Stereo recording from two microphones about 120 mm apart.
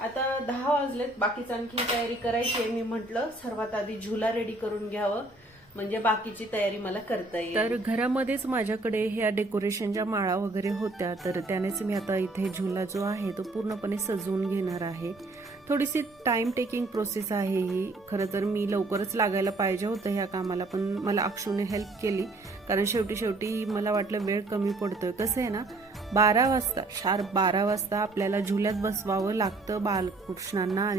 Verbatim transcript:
आता दहा वाजलेत, बाकीच आणखी तयारी करायची आहे. मी म्हटलं सर्वात आधी झुला रेडी करून घ्यावं, म्हणजे बाकीची तयारी मला करता येईल. तर घरामध्येच माझ्याकडे ह्या डेकोरेशनच्या माळा वगैरे होत्या, तर त्यानेच मी आता इथे झुला जो आहे तो पूर्णपणे सजवून घेणार आहे. थोडीशी टाइम टेकिंग प्रोसेस आहे ही. खरं तर मी लवकरच लागायला पाहिजे होतं ह्या कामाला, पण मला अक्षूने हेल्प केली, कारण शेवटी शेवटी मला वाटलं वेळ कमी पडतोय. कसं आहे ना, बारा वाजता शार्प बारा वाजता आपल्याला झुल्यात बसवावं लागतं बालकृष्णांना. आणि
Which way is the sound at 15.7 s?
20° right (ahead or behind).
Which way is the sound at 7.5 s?
15° right (ahead or behind).